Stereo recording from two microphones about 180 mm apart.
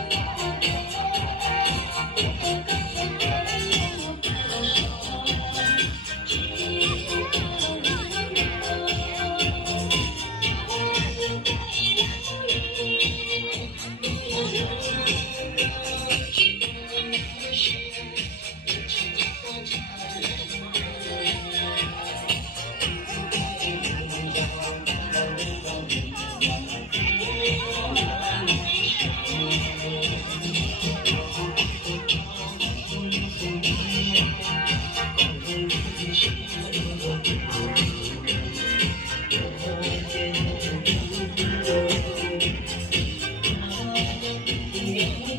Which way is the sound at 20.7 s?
60° left (ahead or behind).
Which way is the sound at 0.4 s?
30° left (ahead or behind).